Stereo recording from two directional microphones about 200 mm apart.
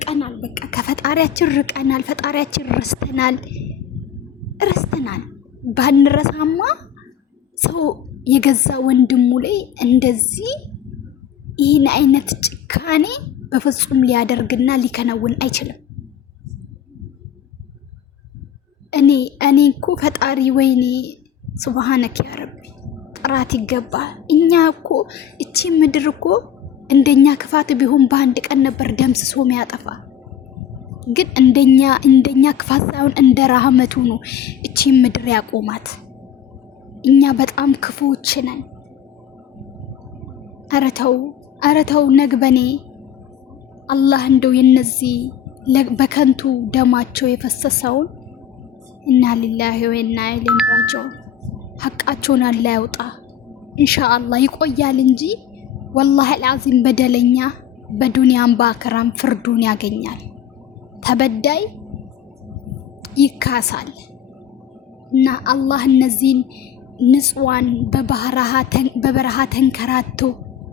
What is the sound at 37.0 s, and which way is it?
A woman's voice, 50° left (ahead or behind).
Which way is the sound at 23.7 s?
55° left (ahead or behind).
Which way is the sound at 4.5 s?
55° left (ahead or behind).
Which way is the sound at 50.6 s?
50° left (ahead or behind).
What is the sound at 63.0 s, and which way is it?
A woman's voice, 55° left (ahead or behind).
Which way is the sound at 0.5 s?
50° left (ahead or behind).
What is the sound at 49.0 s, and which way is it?
A woman's voice, 50° left (ahead or behind).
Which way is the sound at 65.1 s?
50° left (ahead or behind).